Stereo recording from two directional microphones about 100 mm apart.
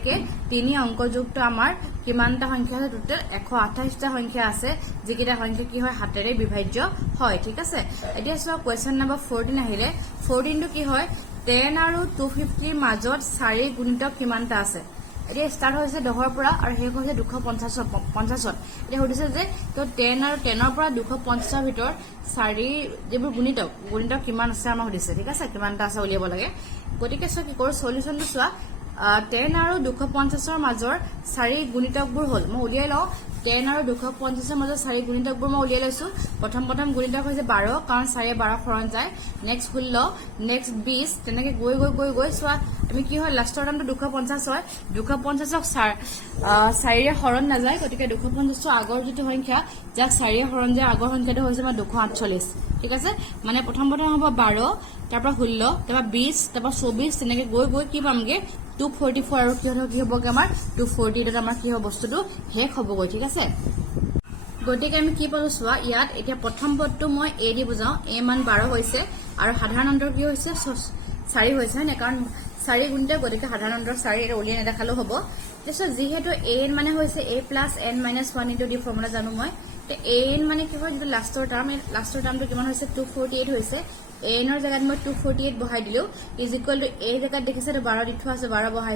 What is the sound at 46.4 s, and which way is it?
A woman's voice, 30° left (ahead or behind).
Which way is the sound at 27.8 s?
30° right (ahead or behind).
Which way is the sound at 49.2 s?
85° right.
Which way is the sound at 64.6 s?
40° right (ahead or behind).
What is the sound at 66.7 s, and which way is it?
A woman's voice, 45° right (ahead or behind).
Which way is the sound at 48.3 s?
60° right (ahead or behind).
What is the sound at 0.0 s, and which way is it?
A woman's voice, 30° right (ahead or behind).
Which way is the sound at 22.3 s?
45° right (ahead or behind).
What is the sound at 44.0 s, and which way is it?
Speech, 25° right (ahead or behind).